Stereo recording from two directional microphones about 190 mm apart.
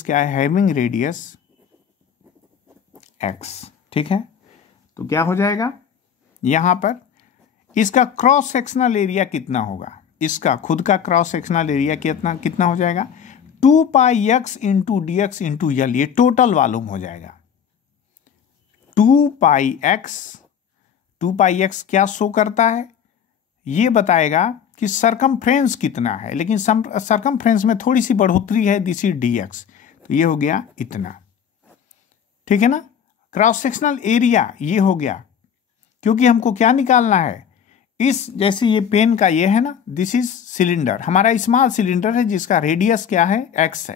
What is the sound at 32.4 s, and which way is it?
Speech, 40° left (ahead or behind).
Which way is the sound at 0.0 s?
45° left (ahead or behind).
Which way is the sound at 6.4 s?
40° left (ahead or behind).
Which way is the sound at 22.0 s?
40° left (ahead or behind).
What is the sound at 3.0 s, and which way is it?
Speech, 35° left (ahead or behind).